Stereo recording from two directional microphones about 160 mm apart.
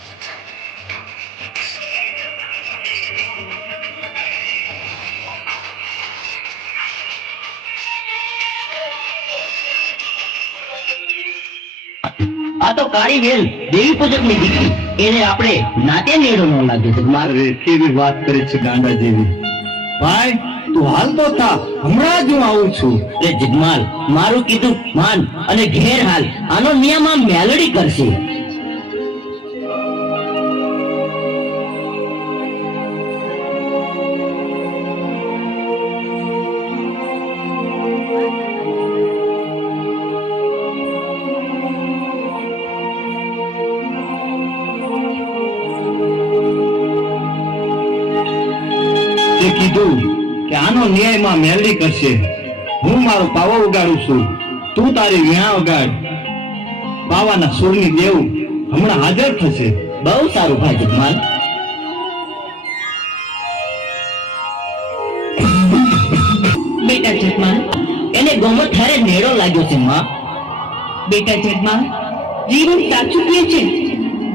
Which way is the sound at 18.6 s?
35° left (ahead or behind).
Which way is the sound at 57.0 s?
45° left (ahead or behind).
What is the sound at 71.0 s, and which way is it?
A man's voice, 40° left (ahead or behind).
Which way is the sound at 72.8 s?
40° left (ahead or behind).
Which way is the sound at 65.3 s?
45° left (ahead or behind).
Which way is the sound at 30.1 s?
35° left (ahead or behind).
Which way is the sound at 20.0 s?
35° left (ahead or behind).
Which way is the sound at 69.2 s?
40° left (ahead or behind).